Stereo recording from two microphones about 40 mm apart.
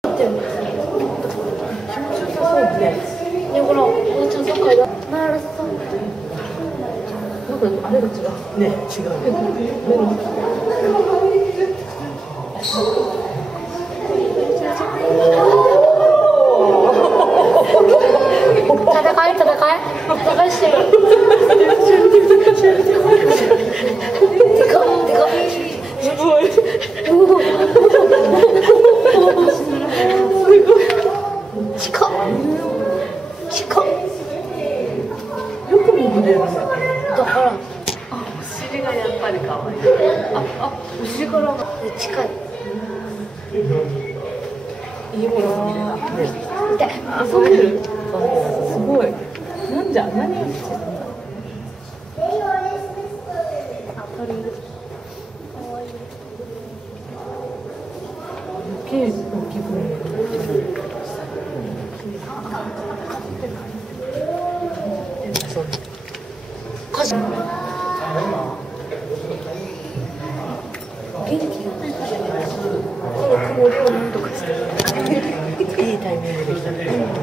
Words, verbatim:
이거랑 오천 섞어요. 나 알았어. 이거 아래로 찍어. 네, 지금. 다들 다들 가? 내가 싫어. 네가 네가 누구? 시커 시커 요거 먹으래.だからお尻がやっぱり可愛い。ああお尻から近い。いいもの見れた。痛い。遊べる。すごい。なんじゃ何をしてたんだ。あ鳥いる。可愛い。ケージ大きく見える。そう。かし。元気よ。この曇りをなんとかして。いいタイミングで来たね。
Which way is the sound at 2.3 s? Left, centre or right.
Centre.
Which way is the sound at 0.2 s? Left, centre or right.
Centre.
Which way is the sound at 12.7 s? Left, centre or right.
Centre.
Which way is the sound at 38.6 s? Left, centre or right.
Centre.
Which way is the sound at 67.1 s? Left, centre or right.
Centre.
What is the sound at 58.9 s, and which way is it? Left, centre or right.
Speech, centre.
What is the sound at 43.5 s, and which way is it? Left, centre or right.
Speech, left.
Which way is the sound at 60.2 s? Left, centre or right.
Centre.